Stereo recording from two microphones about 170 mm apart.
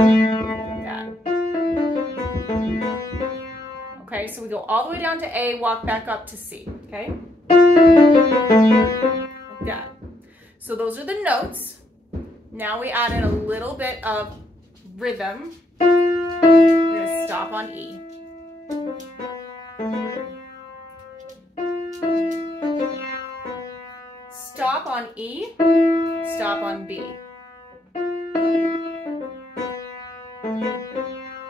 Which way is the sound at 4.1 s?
10° right (ahead or behind).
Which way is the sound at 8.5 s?
20° left (ahead or behind).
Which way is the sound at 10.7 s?
10° right (ahead or behind).